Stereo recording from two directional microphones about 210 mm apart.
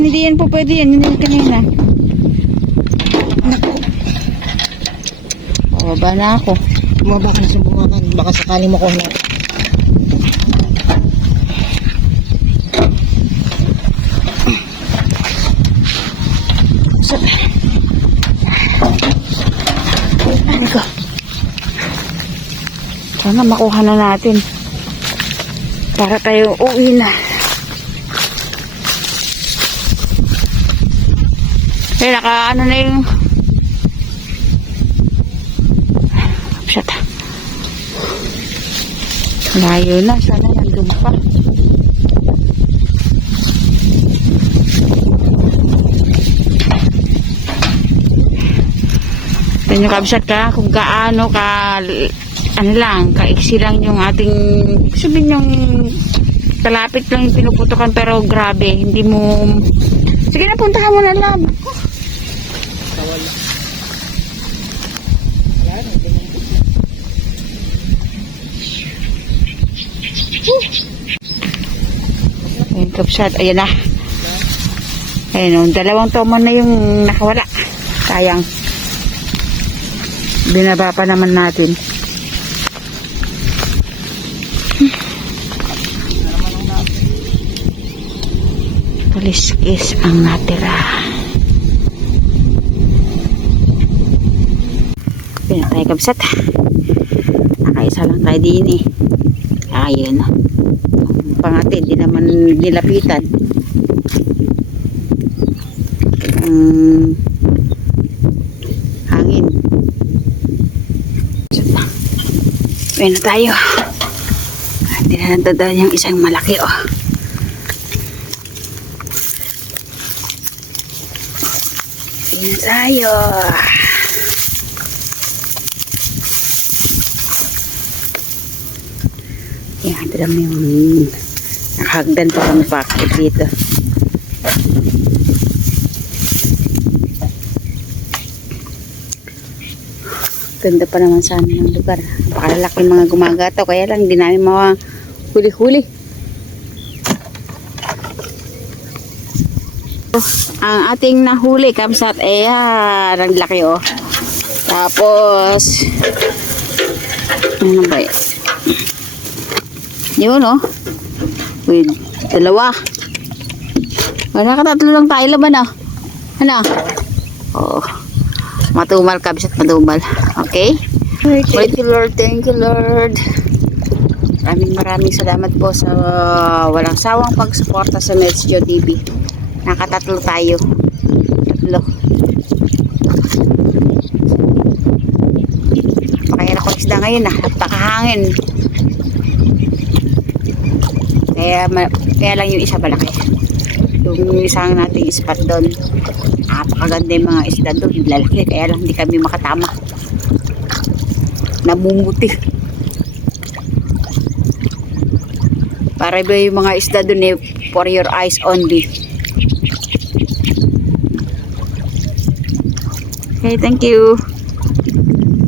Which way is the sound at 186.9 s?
10° left (ahead or behind).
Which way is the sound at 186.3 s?
15° left (ahead or behind).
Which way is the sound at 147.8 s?
5° right (ahead or behind).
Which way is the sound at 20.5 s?
10° right (ahead or behind).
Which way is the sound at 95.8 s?
Centre (ahead or behind).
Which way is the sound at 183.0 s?
15° right (ahead or behind).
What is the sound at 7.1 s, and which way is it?
Speech, 40° right (ahead or behind).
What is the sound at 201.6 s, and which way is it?
Speech, 15° left (ahead or behind).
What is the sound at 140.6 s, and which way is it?
Speech, 10° left (ahead or behind).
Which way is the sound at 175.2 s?
10° left (ahead or behind).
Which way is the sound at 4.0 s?
40° right (ahead or behind).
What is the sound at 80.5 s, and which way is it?
Speech, 10° right (ahead or behind).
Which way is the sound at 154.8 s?
25° left (ahead or behind).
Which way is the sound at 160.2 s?
20° left (ahead or behind).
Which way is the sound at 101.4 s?
Centre (ahead or behind).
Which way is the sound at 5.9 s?
20° right (ahead or behind).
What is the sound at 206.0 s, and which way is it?
Speech, 5° left (ahead or behind).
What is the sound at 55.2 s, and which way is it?
Speech, 10° right (ahead or behind).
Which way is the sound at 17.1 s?
25° right (ahead or behind).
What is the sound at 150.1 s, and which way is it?
Speech, 10° left (ahead or behind).